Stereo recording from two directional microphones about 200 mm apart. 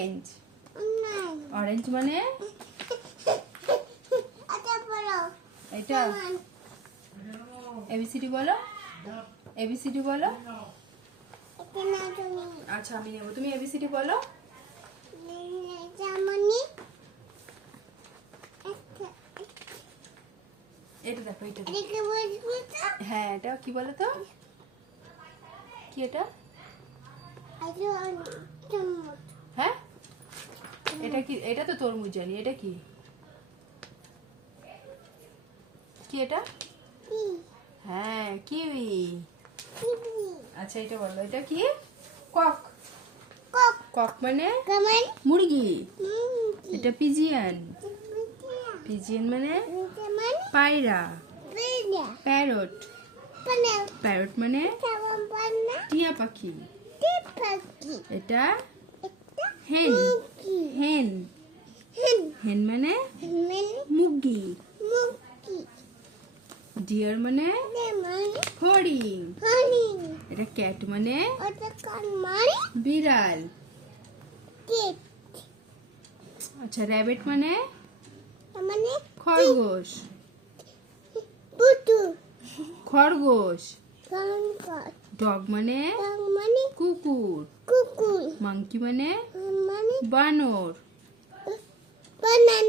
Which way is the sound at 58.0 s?
65° right (ahead or behind).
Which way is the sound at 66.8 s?
55° right (ahead or behind).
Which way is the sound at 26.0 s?
30° right (ahead or behind).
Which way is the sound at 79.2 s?
60° right (ahead or behind).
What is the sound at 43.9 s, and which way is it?
Speech, 55° right (ahead or behind).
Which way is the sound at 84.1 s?
25° right (ahead or behind).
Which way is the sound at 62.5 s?
60° right (ahead or behind).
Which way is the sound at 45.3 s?
65° right (ahead or behind).